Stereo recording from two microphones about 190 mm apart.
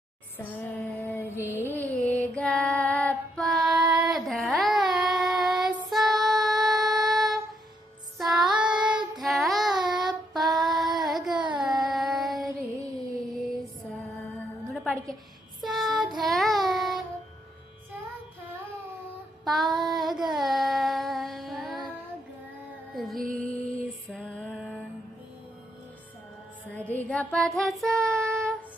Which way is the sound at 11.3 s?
25° right (ahead or behind).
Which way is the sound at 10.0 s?
Centre (ahead or behind).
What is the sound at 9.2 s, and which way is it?
Music, centre (ahead or behind).